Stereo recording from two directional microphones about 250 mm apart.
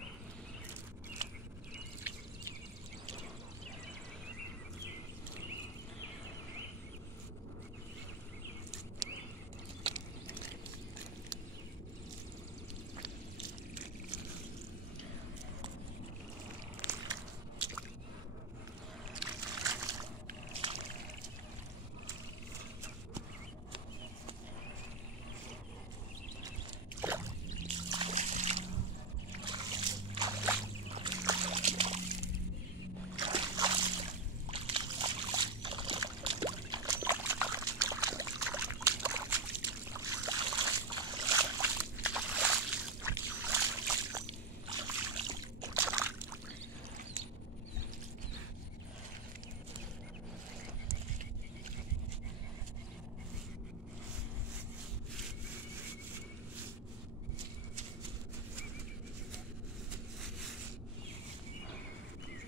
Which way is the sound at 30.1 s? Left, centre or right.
Centre.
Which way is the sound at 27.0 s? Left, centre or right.
Centre.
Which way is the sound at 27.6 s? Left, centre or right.
Right.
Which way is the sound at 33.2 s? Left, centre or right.
Centre.